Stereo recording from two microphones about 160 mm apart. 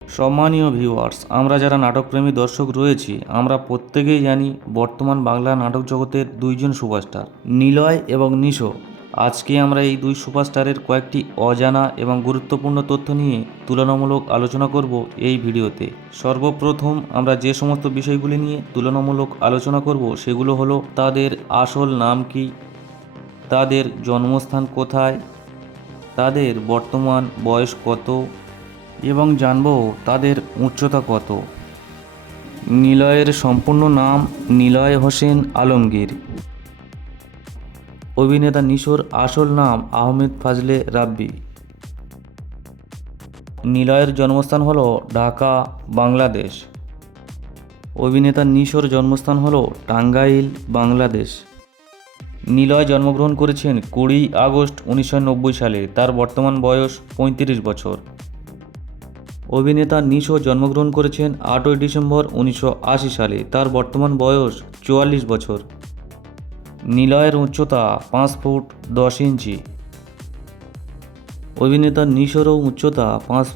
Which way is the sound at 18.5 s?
45° right (ahead or behind).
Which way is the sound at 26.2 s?
45° right (ahead or behind).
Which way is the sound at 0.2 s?
45° right (ahead or behind).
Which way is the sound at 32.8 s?
80° right.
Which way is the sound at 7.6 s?
55° right (ahead or behind).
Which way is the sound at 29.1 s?
60° right (ahead or behind).